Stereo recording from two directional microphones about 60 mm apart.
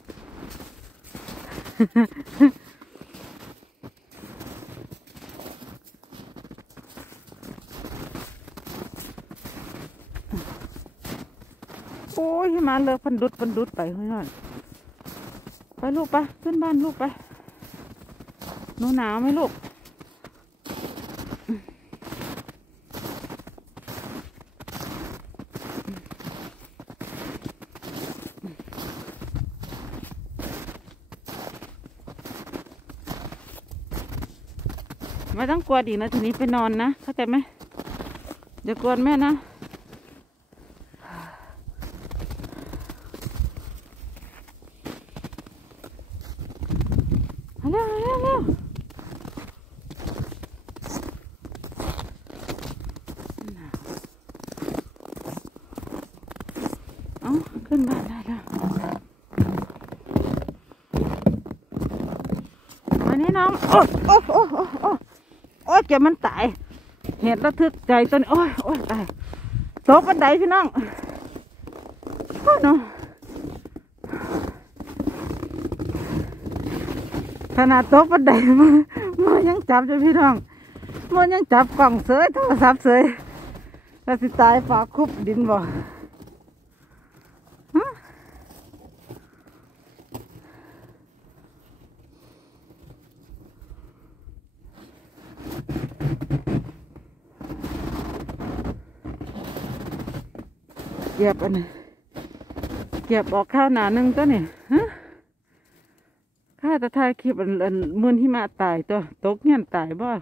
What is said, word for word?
โอ้ยมาเลยพันดุดพันดุดไปเพื่อนไปลูกไปขึ้นบ้านลูกไปหนูหนาวไหมลูกไม่ต้องกลัวดีนะทีนี้ไปนอนนะเข้าใจไหมอย่ากวนแม่นะเร็วเร็วเร็วเอาขึ้นบ้านได้แล้ววันนี้น้องโอ้โอ้โอ้โอ้โอ้โอ้แกมันตายเหตุระทึกใจตัวนี้โอ้ยโอ้ยตายตกบันไดพี่น้องโอ้ยน้องขนาดตกบันไดมันมันยังจับอยู่พี่น้องมันยังจับกล่องเสยโทรศัพท์เสยแล้วสิตายฝาคุบดินบ่เก็บอันนี้เก็บออกข้าวหนาหนึ่งตัวนี่ฮะข้าจะถ่ายคลิปอันมืนที่มาตายตัวตกเงี้ยตายบ่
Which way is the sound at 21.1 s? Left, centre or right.
Right.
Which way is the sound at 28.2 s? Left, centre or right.
Left.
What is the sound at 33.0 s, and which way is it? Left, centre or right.
Walk, right.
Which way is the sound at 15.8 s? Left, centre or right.
Left.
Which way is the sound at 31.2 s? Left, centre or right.
Right.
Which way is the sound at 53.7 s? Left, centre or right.
Right.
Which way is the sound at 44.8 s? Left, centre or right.
Centre.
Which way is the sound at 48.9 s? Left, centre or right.
Right.